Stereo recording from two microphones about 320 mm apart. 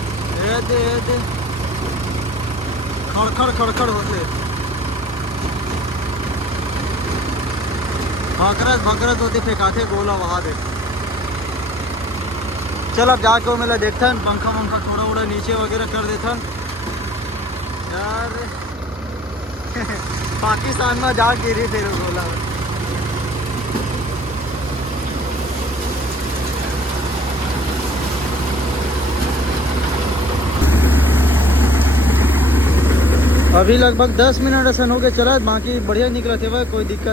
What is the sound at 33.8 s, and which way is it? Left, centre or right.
Speech, left.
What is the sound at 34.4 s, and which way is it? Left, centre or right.
Speech, centre.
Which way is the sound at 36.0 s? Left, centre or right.
Left.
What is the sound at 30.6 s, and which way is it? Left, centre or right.
Vehicle, centre.